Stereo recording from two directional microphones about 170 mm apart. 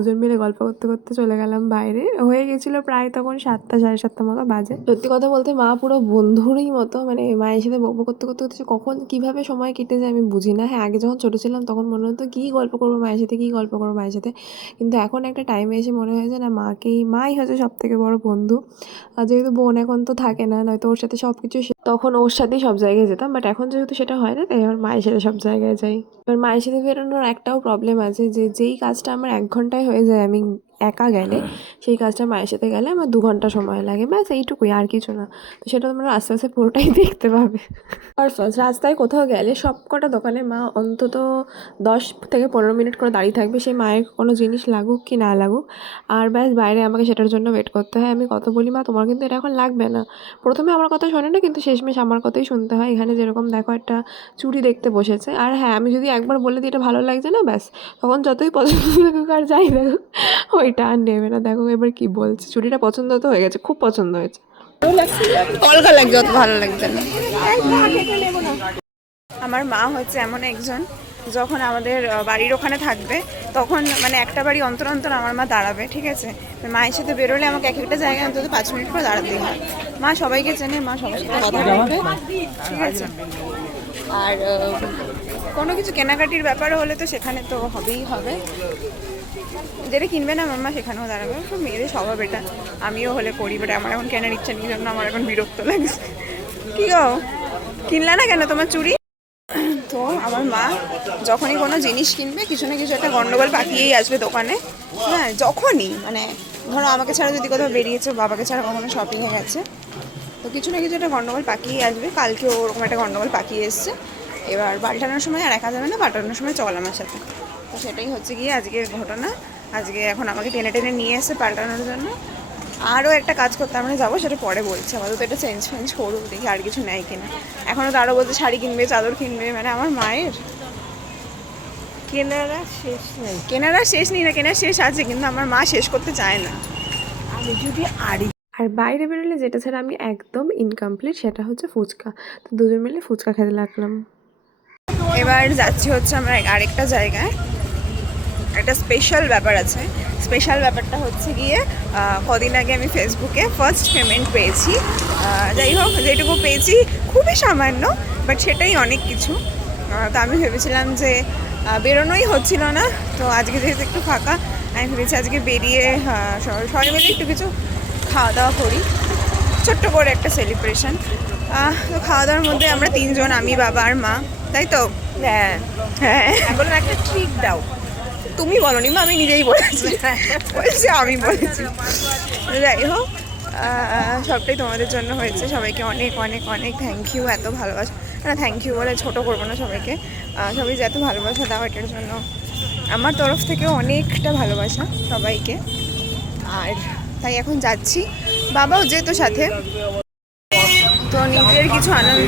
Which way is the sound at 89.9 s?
10° left (ahead or behind).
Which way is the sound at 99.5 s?
15° left (ahead or behind).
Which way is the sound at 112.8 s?
15° left (ahead or behind).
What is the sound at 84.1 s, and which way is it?
A woman's voice, 25° left (ahead or behind).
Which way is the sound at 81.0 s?
35° left (ahead or behind).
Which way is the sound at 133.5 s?
20° left (ahead or behind).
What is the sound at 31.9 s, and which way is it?
A woman's voice, 45° right (ahead or behind).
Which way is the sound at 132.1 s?
5° left (ahead or behind).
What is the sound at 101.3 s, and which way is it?
A woman's voice, 15° left (ahead or behind).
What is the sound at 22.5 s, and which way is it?
A woman's voice, 40° right (ahead or behind).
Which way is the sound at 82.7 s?
10° left (ahead or behind).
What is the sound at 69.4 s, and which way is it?
A woman's voice, 10° left (ahead or behind).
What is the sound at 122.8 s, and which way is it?
Speech, 20° left (ahead or behind).